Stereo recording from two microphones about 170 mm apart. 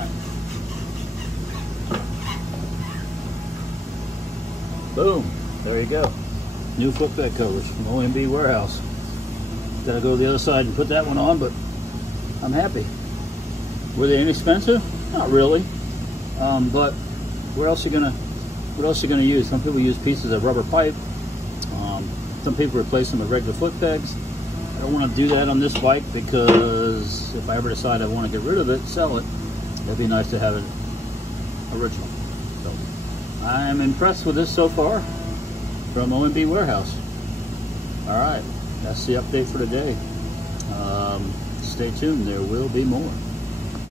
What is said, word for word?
Boom, there you go. New foot bed covers from O M B Warehouse. Gotta go to the other side and put that one on, but I'm happy. Were they inexpensive? Not really. Um, but what else are you gonna what else are you gonna use? Some people use pieces of rubber pipe. Um, some people replace them with regular foot pegs. I don't want to do that on this bike because if I ever decide I want to get rid of it, sell it, it'd be nice to have it original. So I'm impressed with this so far from O M B Warehouse. All right, that's the update for today. Um, stay tuned, there will be more.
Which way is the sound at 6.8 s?
25° right (ahead or behind).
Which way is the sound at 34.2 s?
20° right (ahead or behind).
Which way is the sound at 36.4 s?
30° right (ahead or behind).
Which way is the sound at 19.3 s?
20° left (ahead or behind).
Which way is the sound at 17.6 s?
30° right (ahead or behind).